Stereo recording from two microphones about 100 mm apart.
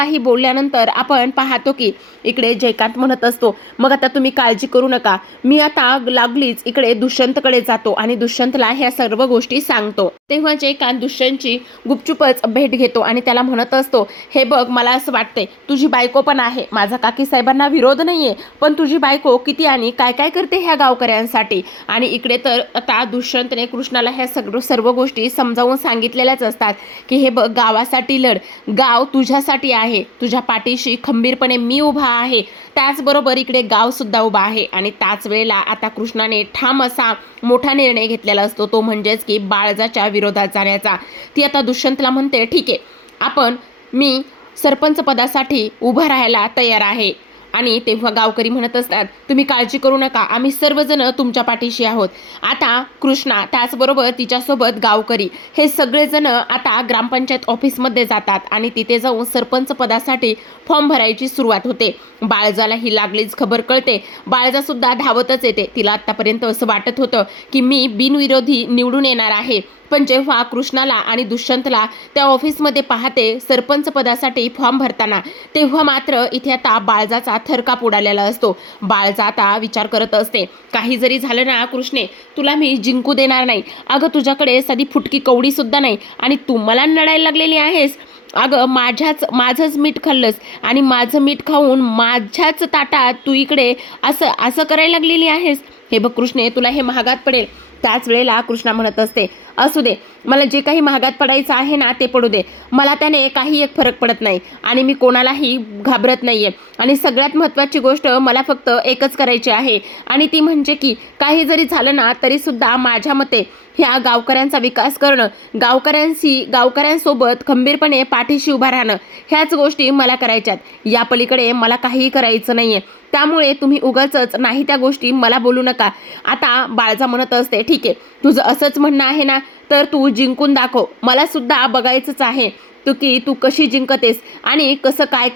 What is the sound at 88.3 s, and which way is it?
A woman's voice, 50° left (ahead or behind).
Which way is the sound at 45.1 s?
45° left (ahead or behind).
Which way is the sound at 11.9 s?
25° left (ahead or behind).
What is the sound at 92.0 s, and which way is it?
A woman's voice, 55° left (ahead or behind).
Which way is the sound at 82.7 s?
40° left (ahead or behind).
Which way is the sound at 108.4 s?
50° left (ahead or behind).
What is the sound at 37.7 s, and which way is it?
A woman's voice, 40° left (ahead or behind).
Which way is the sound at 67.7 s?
45° left (ahead or behind).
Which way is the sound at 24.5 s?
30° left (ahead or behind).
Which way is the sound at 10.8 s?
60° left (ahead or behind).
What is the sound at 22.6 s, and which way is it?
A woman's voice, 50° left (ahead or behind).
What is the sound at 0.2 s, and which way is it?
Speech, 30° left (ahead or behind).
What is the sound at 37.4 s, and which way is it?
Speech, 30° left (ahead or behind).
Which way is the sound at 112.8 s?
30° left (ahead or behind).